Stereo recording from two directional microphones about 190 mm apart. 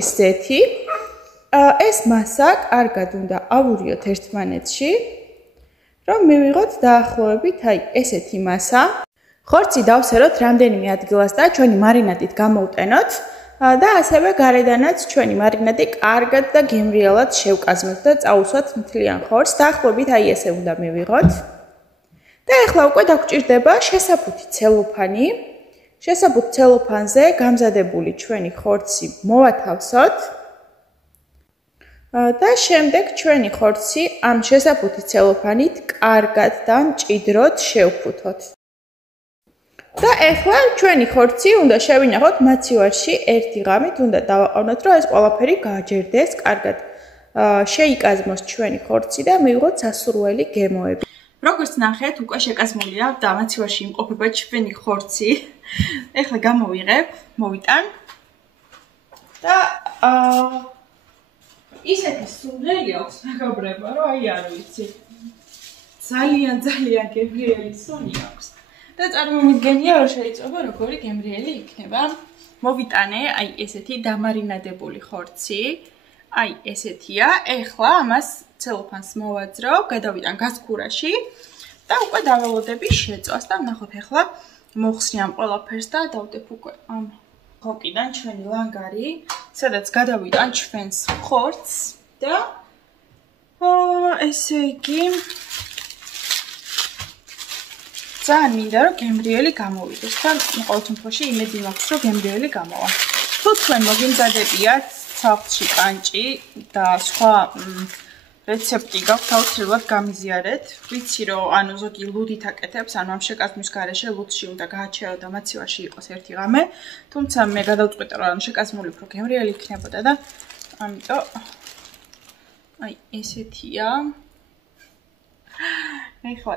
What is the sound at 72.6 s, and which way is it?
Speech, 15° left (ahead or behind).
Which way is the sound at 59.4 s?
20° left (ahead or behind).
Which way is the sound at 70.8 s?
60° left (ahead or behind).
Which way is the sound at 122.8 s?
Centre (ahead or behind).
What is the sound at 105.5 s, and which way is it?
Speech, 5° left (ahead or behind).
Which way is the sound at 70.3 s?
35° left (ahead or behind).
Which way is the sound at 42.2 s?
Centre (ahead or behind).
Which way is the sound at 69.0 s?
55° right (ahead or behind).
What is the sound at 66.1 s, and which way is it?
A woman's voice, 50° right (ahead or behind).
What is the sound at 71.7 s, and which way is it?
Speech, 40° left (ahead or behind).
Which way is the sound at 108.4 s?
Centre (ahead or behind).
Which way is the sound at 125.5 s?
Centre (ahead or behind).